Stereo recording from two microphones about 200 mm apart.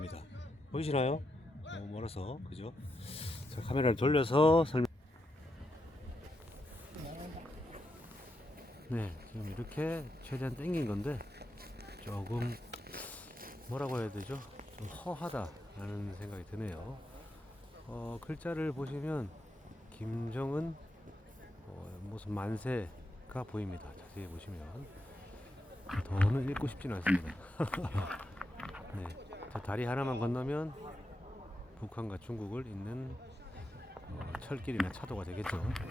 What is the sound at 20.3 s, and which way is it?
Speech, 5° left (ahead or behind).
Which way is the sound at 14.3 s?
40° right (ahead or behind).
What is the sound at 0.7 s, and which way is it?
A man's voice, 30° left (ahead or behind).